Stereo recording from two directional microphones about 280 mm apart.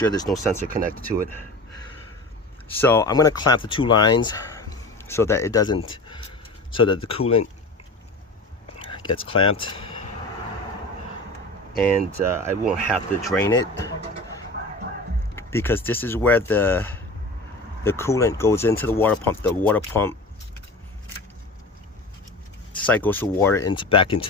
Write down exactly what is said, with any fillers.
There's no sensor connected to it. So I'm going to clamp the two lines so that it doesn't, so that the coolant gets clamped, and uh, I won't have to drain it, because this is where the the coolant goes into the water pump. The water pump cycles the water into back into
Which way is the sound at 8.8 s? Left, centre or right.
Centre.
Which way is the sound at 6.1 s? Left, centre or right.
Centre.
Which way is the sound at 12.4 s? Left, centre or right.
Centre.